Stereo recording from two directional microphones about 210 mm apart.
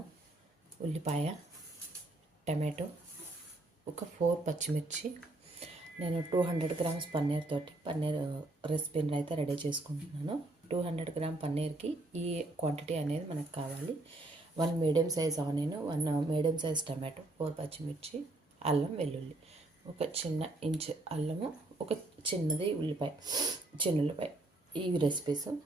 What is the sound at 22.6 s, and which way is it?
A woman's voice, 20° right (ahead or behind).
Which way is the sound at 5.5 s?
25° right (ahead or behind).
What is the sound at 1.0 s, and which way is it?
Speech, 35° right (ahead or behind).